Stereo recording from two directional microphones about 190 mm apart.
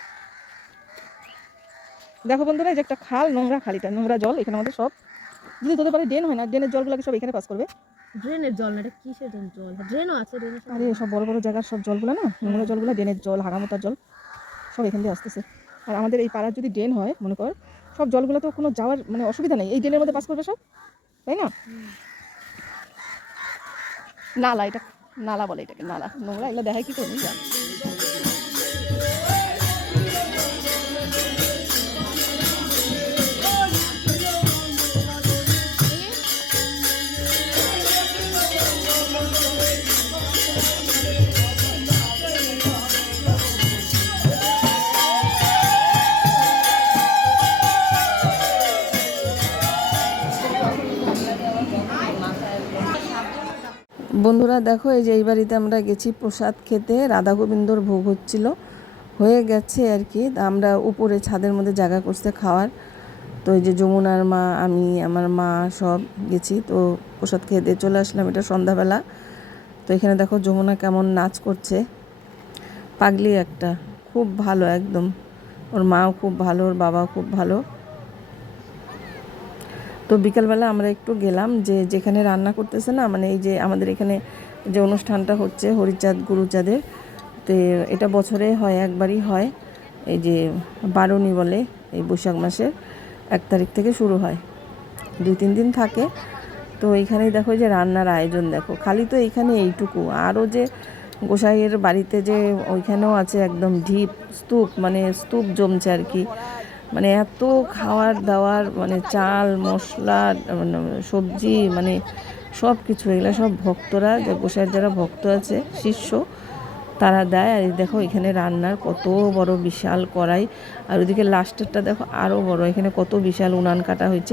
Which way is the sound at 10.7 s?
20° right (ahead or behind).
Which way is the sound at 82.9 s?
15° left (ahead or behind).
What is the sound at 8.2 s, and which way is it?
Speech, 80° right.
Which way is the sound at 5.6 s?
25° right (ahead or behind).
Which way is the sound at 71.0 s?
15° left (ahead or behind).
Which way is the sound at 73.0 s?
15° left (ahead or behind).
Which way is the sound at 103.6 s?
10° left (ahead or behind).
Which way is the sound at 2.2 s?
10° right (ahead or behind).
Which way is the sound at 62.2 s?
15° left (ahead or behind).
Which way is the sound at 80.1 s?
10° left (ahead or behind).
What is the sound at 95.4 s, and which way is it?
A woman's voice, 15° left (ahead or behind).